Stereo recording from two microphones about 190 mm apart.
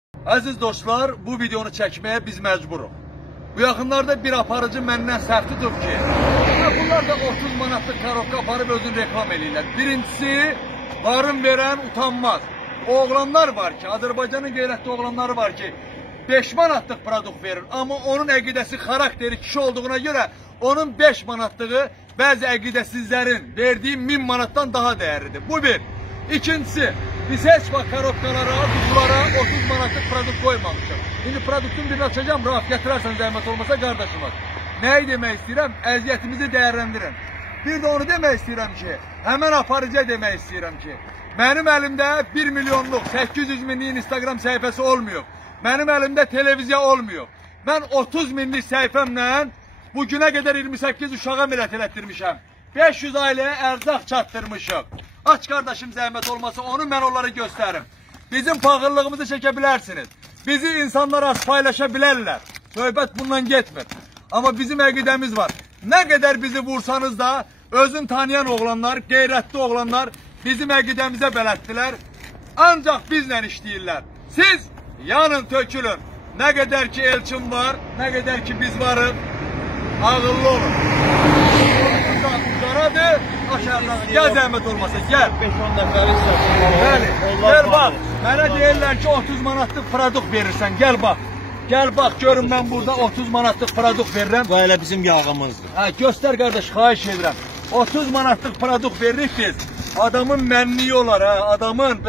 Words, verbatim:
Əziz dostlar, bu videonu çəkməyə biz məcburuq. Bu yaxınlarda bir aparıcı məndən səhv tutub ki, bunlar da otuz manatlıq karotka aparıb özünü reklam eləyirlər. Birincisi, varın verən utanmaz. Oğlanlar var ki, Azərbaycanın qeyrətli oğlanları var ki, beş manatlıq produkt verir. Amma onun əqidəsi, xarakteri kişi olduğuna görə onun beş manatlığı bəzi əqidəsizlərin verdiyi min manatdan daha dəyərlidir. Bu bir. İkincisi, biz heç vaxt karotkalara, kutulara otuz manatlıq produkt koymamışıq. İndi produktun birini açacağım, rahat gətirərsən zəhmət olmasa qardaşımız. Nəyi demək istəyirəm? Əziyyətimizi dəyərləndirin. Bir də onu demək istəyirəm ki, həmən aparıcıya demək istəyirəm ki, mənim əlimdə bir milyonluq, səkkiz yüz minlik Instagram səhifəsi olmuyor. Mənim əlimdə televiziya olmuyor. Mən otuz minlik səhifəmlə bugünə qədər iyirmi səkkiz uşağa millət elətdirmişəm. beş yüz ailəyə ərzaq çatdırmışıq. Aç qardaşım zəhmət olmasa onu mən onları göstərim. Bizim paxıllığımızı çəkə bilərsiniz. Bizi insanlar az paylaşa bilərlər. Söhbət bundan getmir. Amma bizim əqidəmiz var. Nə qədər bizi vursanız da özün tanıyan oğlanlar, qeyrətli oğlanlar bizim əqidəmizə bələtdilər. Ancaq bizlə işləyirlər. Siz yanın, tökülün. Nə qədər ki Elçin var, nə qədər ki biz varıq, ağıllı olun. Qaradır, aşağıdan. Gəl zəhmət olmasa, gəl. beş on dəfəli istəsin. Bəli, gəl bax. Mənə deyirlər ki, otuz manatlıq produkt verirsən, gəl bax. Gəl bax, görün mən burada otuz manatlıq produkt verirəm. Bu elə bizim yağımızdır. Hə, göstər qardaş, xahiş edirəm. otuz manatlıq produkt veririk biz. Adamın mənliyi olar, hə, adamın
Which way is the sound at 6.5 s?
60° left (ahead or behind).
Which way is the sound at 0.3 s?
5° right (ahead or behind).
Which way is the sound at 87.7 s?
10° right (ahead or behind).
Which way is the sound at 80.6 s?
15° right (ahead or behind).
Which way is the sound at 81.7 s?
55° left (ahead or behind).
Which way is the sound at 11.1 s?
10° right (ahead or behind).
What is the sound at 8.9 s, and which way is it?
Speech, 45° left (ahead or behind).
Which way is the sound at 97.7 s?
10° left (ahead or behind).